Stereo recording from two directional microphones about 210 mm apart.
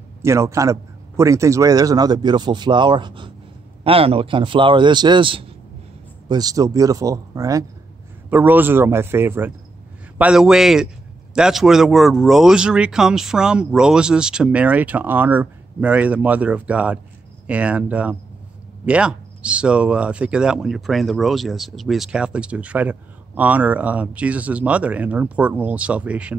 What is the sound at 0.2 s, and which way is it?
A man's voice, 15° right (ahead or behind).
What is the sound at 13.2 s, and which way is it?
Speech, 5° right (ahead or behind).